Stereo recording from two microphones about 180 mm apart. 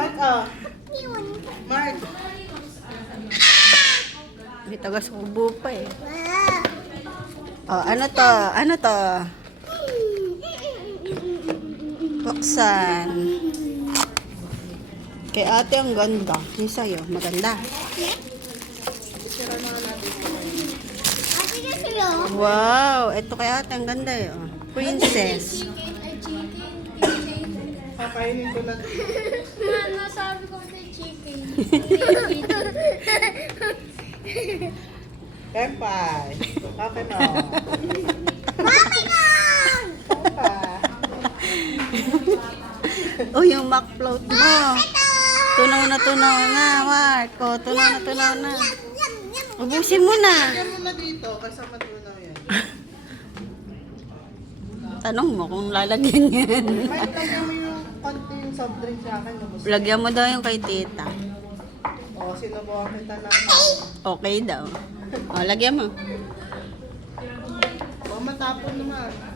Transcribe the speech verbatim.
Mark, oh. Mark. May taga-subo pa eh. Oh, ano to? Ano to? Buksan. Kay ate ang ganda. Yung sa'yo, maganda. Wow, ito kay ate ang ganda eh. Oh. Princess. Pakainin ko lang. Mano, sabi ko ito chicken. Tempay. Okay na. Mami na! Oh, yung mac float mo. Tunaw na tunaw na, Mark. Oh, tunaw na tunaw na. Ubusin mo na. Lagyan mo na dito kasi matunaw yan. Tanong mo kung lalagyan yan. Ay, lagyan mo yung konti yung soft drink sa akin. Lagyan mo daw yung kay tita. O, sinubukan kita na. Okay daw. O, lagyan mo. Huwag matapon naman.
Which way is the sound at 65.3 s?
25° right (ahead or behind).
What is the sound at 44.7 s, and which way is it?
Baby cry, 15° left (ahead or behind).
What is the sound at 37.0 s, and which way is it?
Speech, 15° right (ahead or behind).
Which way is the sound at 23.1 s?
10° right (ahead or behind).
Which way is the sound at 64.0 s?
10° right (ahead or behind).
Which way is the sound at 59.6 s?
10° right (ahead or behind).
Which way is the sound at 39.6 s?
20° right (ahead or behind).